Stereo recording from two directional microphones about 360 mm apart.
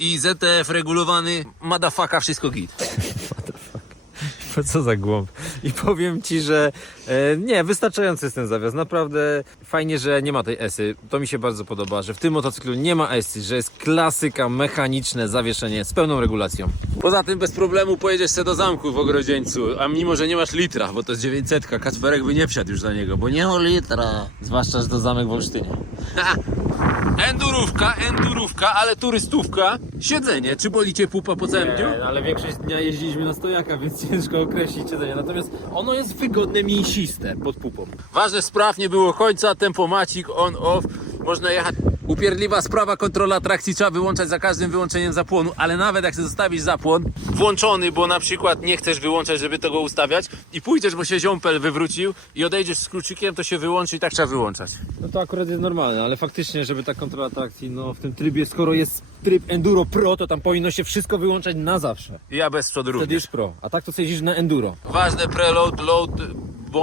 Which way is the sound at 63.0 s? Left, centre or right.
Right.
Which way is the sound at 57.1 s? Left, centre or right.
Centre.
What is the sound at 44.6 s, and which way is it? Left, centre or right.
Speech, centre.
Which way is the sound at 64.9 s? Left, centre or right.
Centre.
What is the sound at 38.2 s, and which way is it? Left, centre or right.
Speech, centre.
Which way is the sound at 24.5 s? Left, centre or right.
Centre.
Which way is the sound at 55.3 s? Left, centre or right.
Right.